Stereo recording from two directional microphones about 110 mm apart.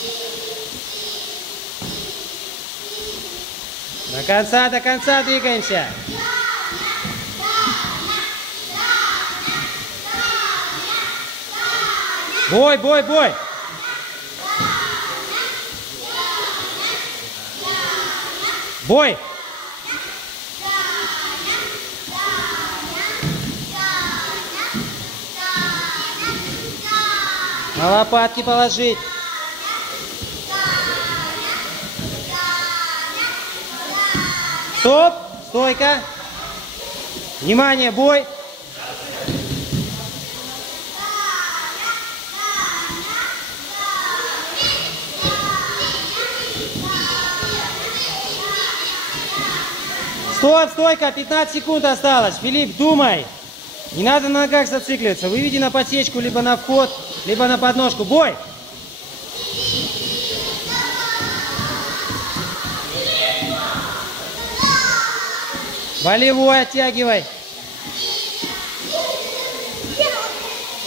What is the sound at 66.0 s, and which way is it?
A man's voice, 25° left (ahead or behind).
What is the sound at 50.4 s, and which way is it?
A man's voice, 25° left (ahead or behind).